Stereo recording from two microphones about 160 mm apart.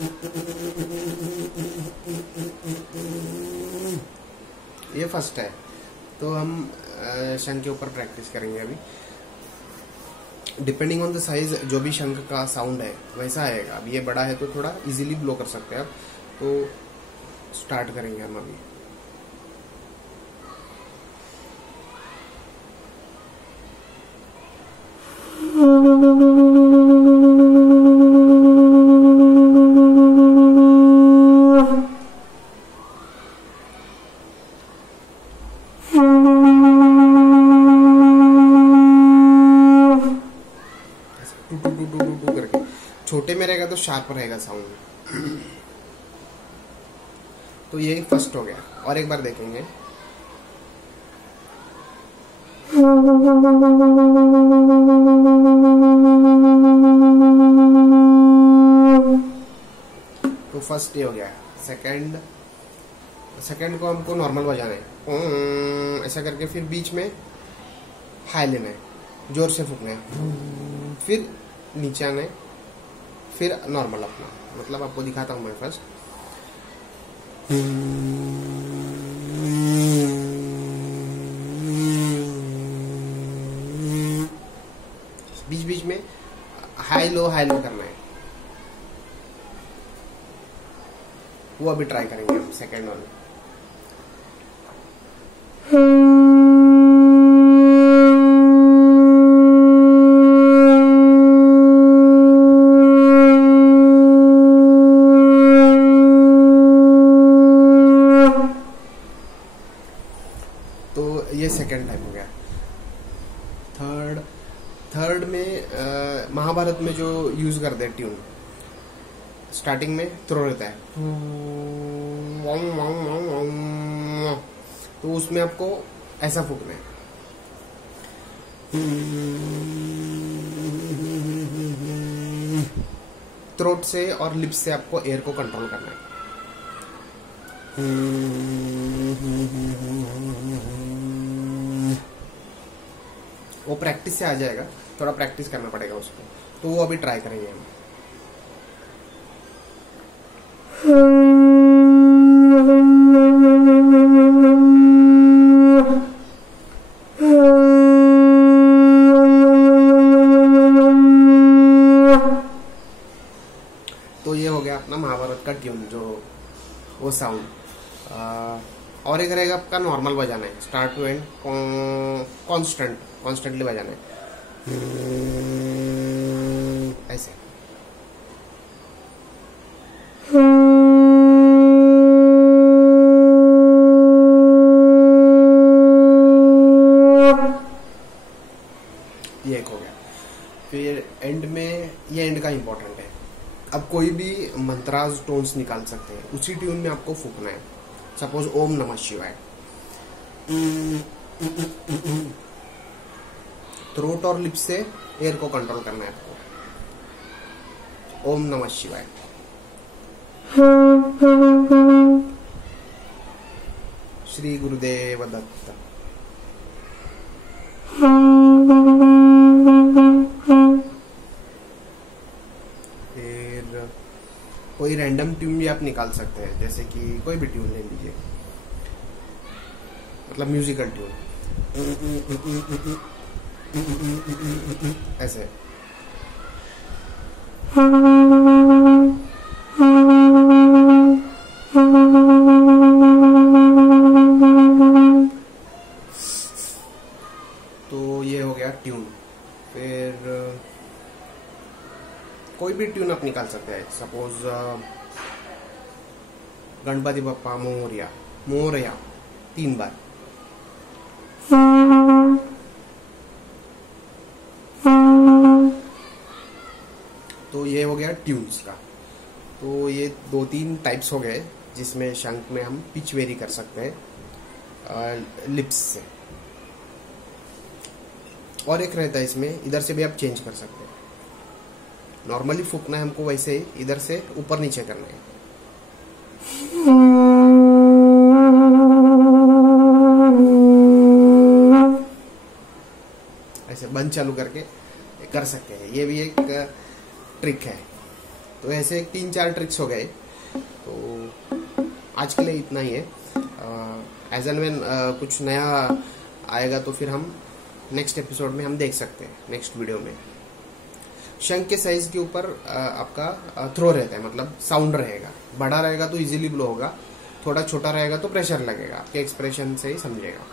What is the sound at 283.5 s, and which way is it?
Speech, 50° left (ahead or behind).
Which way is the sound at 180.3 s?
40° left (ahead or behind).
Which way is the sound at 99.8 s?
30° left (ahead or behind).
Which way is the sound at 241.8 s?
5° left (ahead or behind).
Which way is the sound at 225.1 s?
45° left (ahead or behind).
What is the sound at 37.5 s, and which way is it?
Wind instrument, 5° left (ahead or behind).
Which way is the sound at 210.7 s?
35° left (ahead or behind).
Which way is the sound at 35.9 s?
45° left (ahead or behind).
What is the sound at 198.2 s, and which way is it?
Speech, 45° left (ahead or behind).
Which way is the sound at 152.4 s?
40° left (ahead or behind).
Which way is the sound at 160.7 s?
35° left (ahead or behind).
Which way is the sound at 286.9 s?
35° left (ahead or behind).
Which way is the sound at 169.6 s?
50° left (ahead or behind).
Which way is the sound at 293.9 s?
50° left (ahead or behind).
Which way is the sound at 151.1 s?
40° left (ahead or behind).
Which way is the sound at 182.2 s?
5° left (ahead or behind).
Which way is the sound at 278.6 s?
50° left (ahead or behind).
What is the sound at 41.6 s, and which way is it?
Music, 15° right (ahead or behind).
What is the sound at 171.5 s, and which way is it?
Mantra, 15° left (ahead or behind).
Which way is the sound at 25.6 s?
5° left (ahead or behind).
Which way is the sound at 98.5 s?
35° left (ahead or behind).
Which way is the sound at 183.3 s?
20° left (ahead or behind).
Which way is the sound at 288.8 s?
20° left (ahead or behind).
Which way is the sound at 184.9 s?
5° left (ahead or behind).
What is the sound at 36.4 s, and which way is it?
Shofar, 45° left (ahead or behind).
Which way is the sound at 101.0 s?
35° left (ahead or behind).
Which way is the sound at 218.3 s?
5° left (ahead or behind).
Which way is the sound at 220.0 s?
Centre (ahead or behind).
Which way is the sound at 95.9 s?
35° left (ahead or behind).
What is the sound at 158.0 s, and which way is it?
Music, 35° left (ahead or behind).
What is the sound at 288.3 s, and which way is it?
Music, 5° left (ahead or behind).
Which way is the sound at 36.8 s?
5° left (ahead or behind).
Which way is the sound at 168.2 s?
25° left (ahead or behind).